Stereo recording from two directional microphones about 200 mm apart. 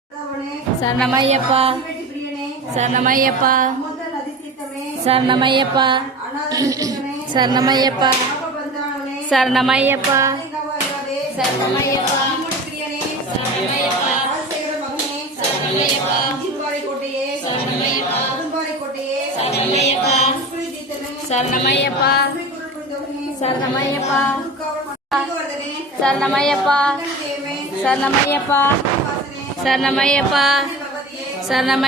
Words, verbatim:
ಶರಣಮಯ್ಯಪ್ಪ ಶರಣಮಯ್ಯಪ್ಪ ಶರಣಮಯ್ಯಪ್ಪ ಶರಣಮಯ್ಯಪ್ಪ ಶರಣಮಯ್ಯಪ್ಪ ಶರಣಮಯ್ಯಪ್ಪ ಶರಣಮಯ್ಯಪ್ಪ ಶರಣಮಯ್ಯಪ್ಪ ಶರಣಮಯ್ಯಪ್ಪ ಶರಣಮಯ್ಯಪ್ಪ ಶರಣಮಯ್ಯಪ್ಪ ಶರಣಮಯ್ಯಪ್ಪ ಶರಣಮಯ್ಯ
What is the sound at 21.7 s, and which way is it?
Music, 55° left (ahead or behind).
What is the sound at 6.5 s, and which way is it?
A woman's voice, 15° right (ahead or behind).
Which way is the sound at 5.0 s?
25° right (ahead or behind).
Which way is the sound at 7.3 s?
20° right (ahead or behind).